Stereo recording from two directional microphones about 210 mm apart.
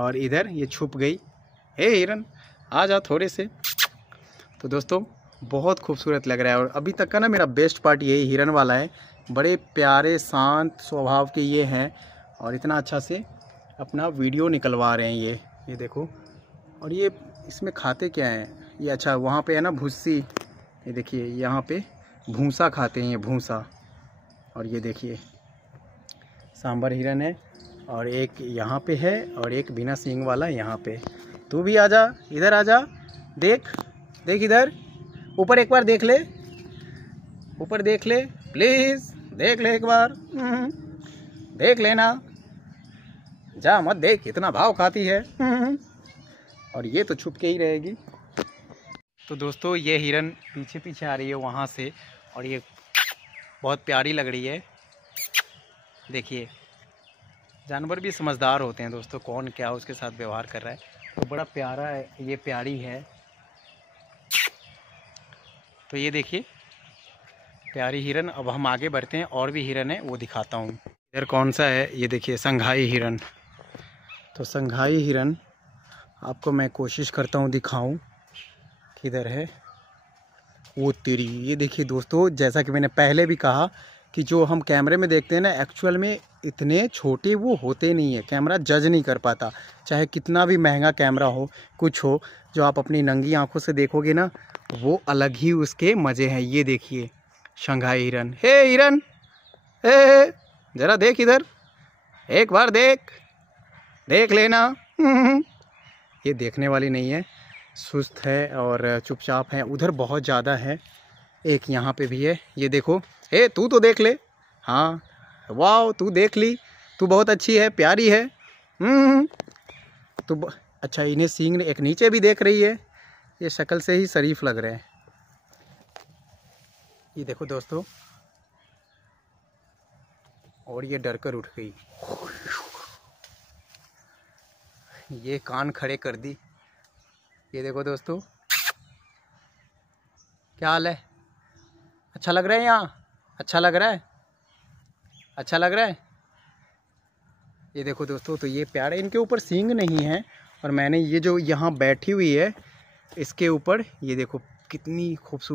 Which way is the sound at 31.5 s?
15° right (ahead or behind).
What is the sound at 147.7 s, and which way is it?
Speech, 5° right (ahead or behind).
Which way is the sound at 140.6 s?
5° right (ahead or behind).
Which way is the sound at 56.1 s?
5° left (ahead or behind).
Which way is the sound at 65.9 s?
5° left (ahead or behind).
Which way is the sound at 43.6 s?
15° right (ahead or behind).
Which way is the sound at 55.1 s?
5° left (ahead or behind).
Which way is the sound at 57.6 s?
5° left (ahead or behind).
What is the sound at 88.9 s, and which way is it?
Speech, 20° right (ahead or behind).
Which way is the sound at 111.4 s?
15° right (ahead or behind).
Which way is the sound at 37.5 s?
10° right (ahead or behind).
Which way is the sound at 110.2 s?
20° right (ahead or behind).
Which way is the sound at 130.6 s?
15° right (ahead or behind).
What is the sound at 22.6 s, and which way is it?
Speech, 10° right (ahead or behind).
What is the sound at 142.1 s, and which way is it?
Speech, 5° right (ahead or behind).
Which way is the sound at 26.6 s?
20° right (ahead or behind).